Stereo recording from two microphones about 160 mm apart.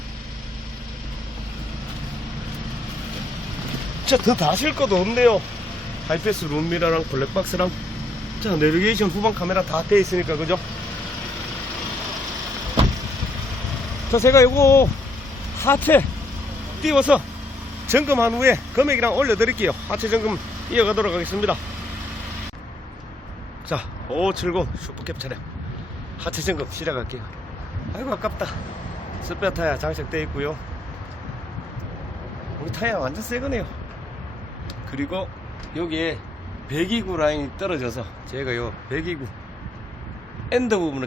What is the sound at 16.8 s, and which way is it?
Speech, 5° right (ahead or behind).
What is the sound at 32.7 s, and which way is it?
Speech, 10° right (ahead or behind).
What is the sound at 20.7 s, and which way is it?
Speech, 5° right (ahead or behind).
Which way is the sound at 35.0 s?
5° right (ahead or behind).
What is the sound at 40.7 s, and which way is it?
Speech, 5° right (ahead or behind).